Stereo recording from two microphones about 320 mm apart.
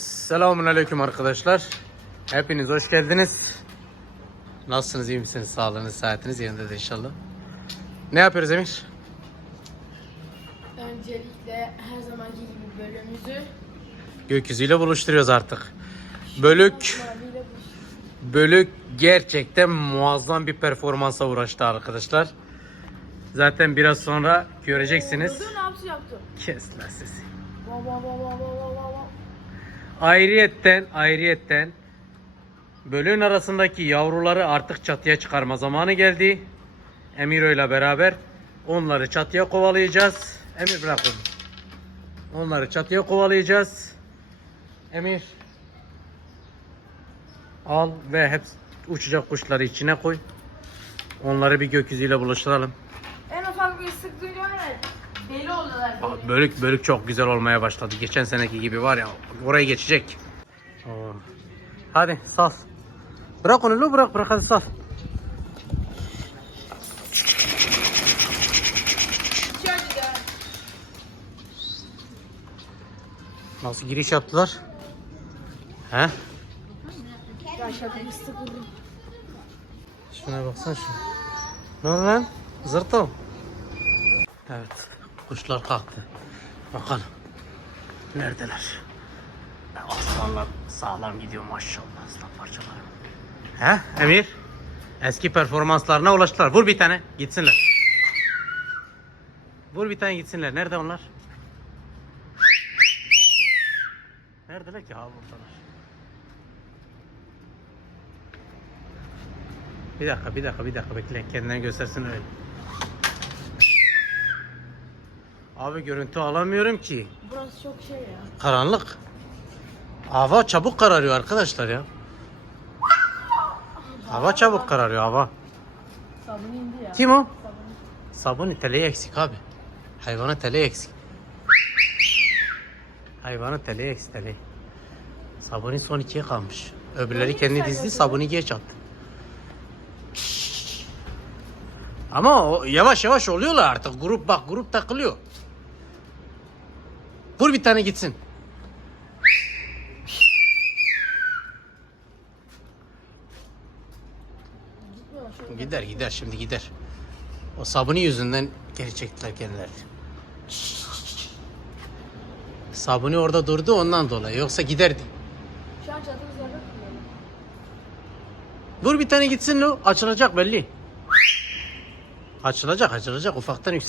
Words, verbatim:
Selamünaleyküm arkadaşlar. Hepiniz hoş geldiniz. Nasılsınız, iyi misiniz? Sağlığınız, saatiniz yerinde de inşallah. Ne yapıyoruz Emir? Öncelikle her zamanki gibi bölümümüzü gökyüzüyle buluşturuyoruz artık. Bölük Bölük gerçekten muazzam bir performansa uğraştı arkadaşlar. Zaten biraz sonra göreceksiniz. Kes lan sesi. Ayrıyetten, ayrıyetten bölüğün arasındaki yavruları artık çatıya çıkarma zamanı geldi. Emiro ile beraber onları çatıya kovalayacağız. Emir bırak onu. Onları çatıya kovalayacağız. Emir al ve hep uçacak kuşları içine koy. Onları bir gökyüzüyle buluşturalım. En ufak bir sık duyuyor deli oldular. Bak, bölük bölük çok güzel olmaya başladı. Geçen seneki gibi var ya, orayı geçecek. Oo. Hadi sal. Bırak onu lo, bırak bırak hadi sal. Nasıl giriş yaptılar? He? Şuna baksana şu. Ne oldu lan? Zırto. Evet. Kuşlar kalktı. Bakalım. Neredeler? Aslanlar sağlam gidiyor maşallah, aslan parçaları. He Emir? Eski performanslarına ulaştılar. Vur bir tane gitsinler. Vur bir tane gitsinler. Nerede onlar? Neredeler ki? Ha buradalar. Bir dakika bir dakika bir dakika bekleyin. Kendilerini göstersin öyle. Abi görüntü alamıyorum ki. Burası çok şey ya. Karanlık. Hava çabuk kararıyor arkadaşlar ya. Hava çabuk kararıyor hava. Sabun indi ya. Kim o? Sabun. Sabun teleği eksik abi. Hayvanın teleği eksik. Hayvanın teleği eksik teleği. Sabuni son ikiye kalmış. Öbürleri kendi dizdi, Sabuni geç attı. Ama o yavaş yavaş oluyorlar artık. Grup bak, grup takılıyor. Vur bir tane gitsin. Gider gider şimdi gider. O Sabuni yüzünden geri çektiler kendileri. Sabuni orada durdu ondan dolayı, yoksa giderdi. Şu an çatımız yerine tutuyor. Vur bir tane gitsin lo, açılacak belli. Açılacak açılacak ufaktan yüksek.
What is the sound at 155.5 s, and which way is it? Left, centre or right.
Speech, centre.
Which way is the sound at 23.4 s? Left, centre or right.
Centre.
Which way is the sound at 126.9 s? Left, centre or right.
Centre.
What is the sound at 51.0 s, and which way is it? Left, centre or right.
Speech, centre.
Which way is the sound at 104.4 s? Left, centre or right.
Centre.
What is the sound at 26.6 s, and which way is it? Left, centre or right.
Speech, right.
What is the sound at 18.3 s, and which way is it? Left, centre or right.
A man's voice, centre.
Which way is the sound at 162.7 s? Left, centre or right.
Centre.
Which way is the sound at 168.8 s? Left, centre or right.
Centre.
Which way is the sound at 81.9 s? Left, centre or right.
Centre.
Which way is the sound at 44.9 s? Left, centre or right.
Centre.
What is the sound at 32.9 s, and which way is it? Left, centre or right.
A man's voice, centre.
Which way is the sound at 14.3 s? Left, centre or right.
Centre.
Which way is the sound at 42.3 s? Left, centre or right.
Centre.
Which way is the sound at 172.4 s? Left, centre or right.
Centre.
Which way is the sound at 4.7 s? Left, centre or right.
Centre.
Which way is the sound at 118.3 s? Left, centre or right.
Centre.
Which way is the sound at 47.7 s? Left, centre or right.
Centre.